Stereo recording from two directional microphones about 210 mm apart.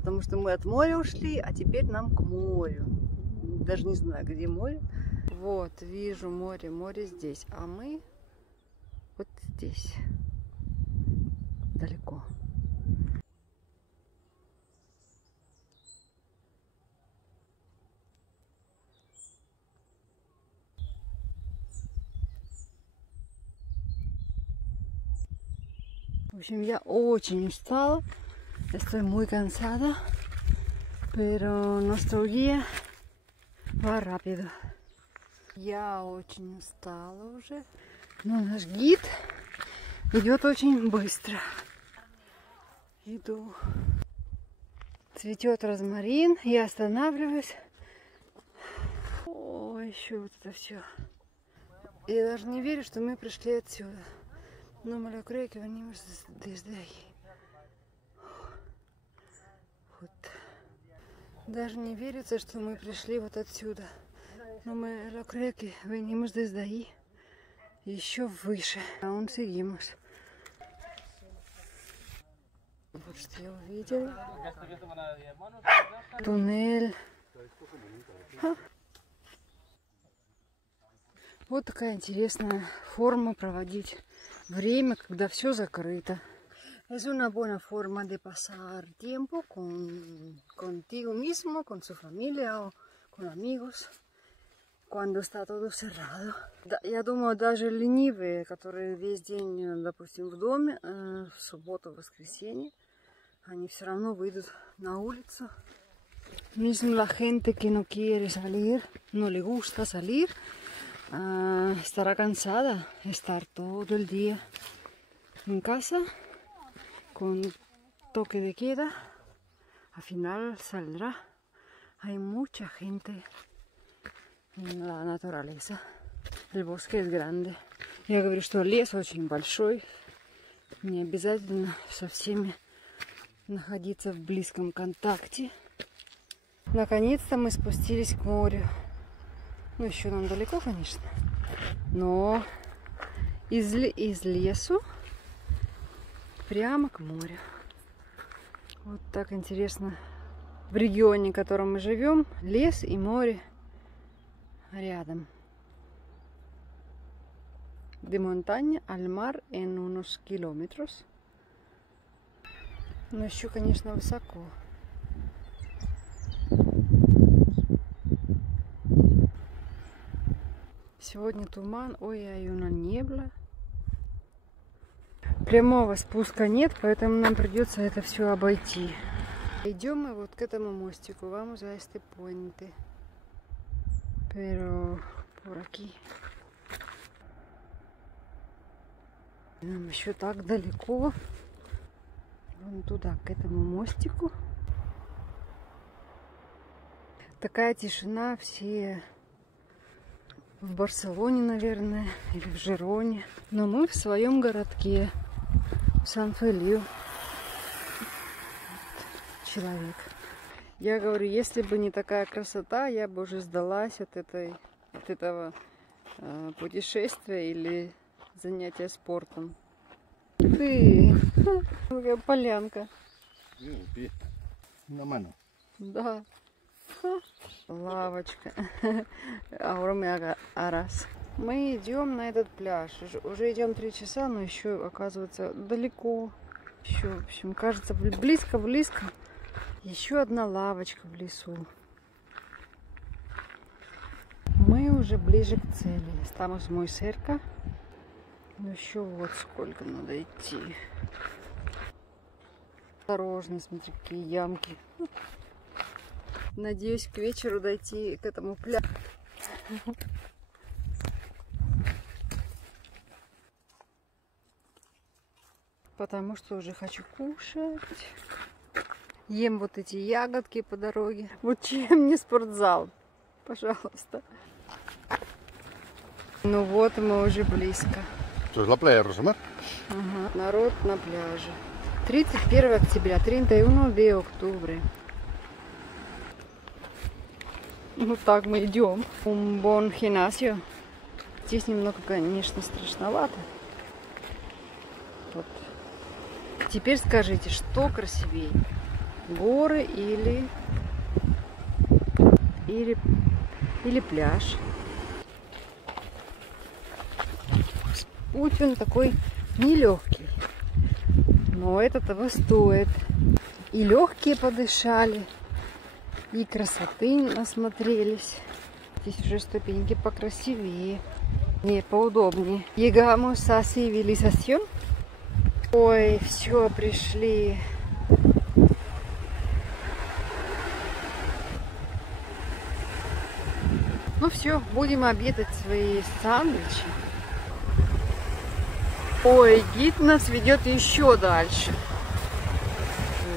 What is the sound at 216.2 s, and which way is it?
Speech, 10° left (ahead or behind).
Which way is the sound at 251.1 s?
55° right (ahead or behind).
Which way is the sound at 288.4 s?
30° right (ahead or behind).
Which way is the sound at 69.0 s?
10° left (ahead or behind).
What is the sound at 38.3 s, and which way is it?
Speech, 15° left (ahead or behind).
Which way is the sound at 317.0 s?
15° left (ahead or behind).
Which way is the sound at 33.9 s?
5° left (ahead or behind).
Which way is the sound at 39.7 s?
25° left (ahead or behind).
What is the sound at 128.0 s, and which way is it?
Speech, 30° left (ahead or behind).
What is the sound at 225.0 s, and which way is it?
Speech, 35° left (ahead or behind).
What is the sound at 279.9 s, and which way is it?
Speech, centre (ahead or behind).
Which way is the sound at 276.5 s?
Centre (ahead or behind).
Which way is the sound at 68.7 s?
Centre (ahead or behind).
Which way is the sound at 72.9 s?
Centre (ahead or behind).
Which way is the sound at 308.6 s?
15° left (ahead or behind).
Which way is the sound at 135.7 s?
55° right (ahead or behind).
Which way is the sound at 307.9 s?
5° left (ahead or behind).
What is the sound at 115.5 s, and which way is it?
Speech, 30° left (ahead or behind).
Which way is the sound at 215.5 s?
35° right (ahead or behind).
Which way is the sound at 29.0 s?
20° left (ahead or behind).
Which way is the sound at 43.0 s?
Centre (ahead or behind).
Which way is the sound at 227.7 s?
10° left (ahead or behind).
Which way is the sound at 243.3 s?
60° right (ahead or behind).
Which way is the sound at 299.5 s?
Centre (ahead or behind).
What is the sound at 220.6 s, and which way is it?
Speech, 15° left (ahead or behind).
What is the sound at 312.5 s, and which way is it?
Speech, 20° left (ahead or behind).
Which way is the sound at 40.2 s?
10° left (ahead or behind).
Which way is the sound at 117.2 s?
30° left (ahead or behind).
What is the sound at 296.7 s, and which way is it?
Speech, 5° left (ahead or behind).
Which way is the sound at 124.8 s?
20° left (ahead or behind).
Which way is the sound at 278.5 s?
55° left (ahead or behind).